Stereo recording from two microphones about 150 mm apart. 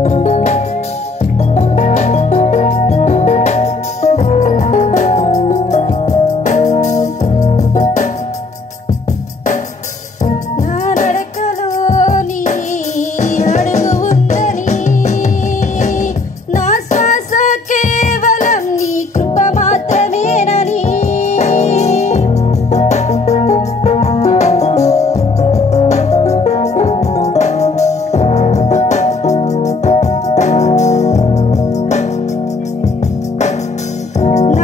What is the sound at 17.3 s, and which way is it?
Music, 55° left (ahead or behind).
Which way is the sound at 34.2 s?
50° left (ahead or behind).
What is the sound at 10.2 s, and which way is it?
Music, 55° left (ahead or behind).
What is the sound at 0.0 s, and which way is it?
Music, 50° left (ahead or behind).